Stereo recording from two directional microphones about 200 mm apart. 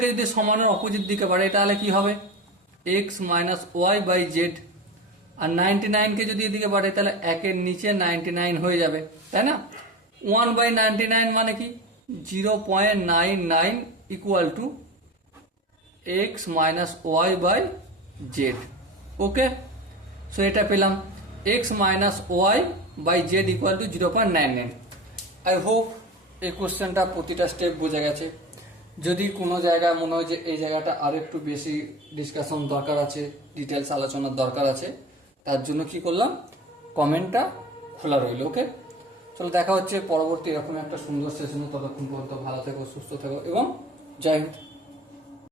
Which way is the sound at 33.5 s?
35° right (ahead or behind).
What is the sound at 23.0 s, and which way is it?
A man's voice, 45° right (ahead or behind).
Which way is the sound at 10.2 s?
45° right (ahead or behind).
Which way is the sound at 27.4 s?
35° right (ahead or behind).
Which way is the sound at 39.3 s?
15° right (ahead or behind).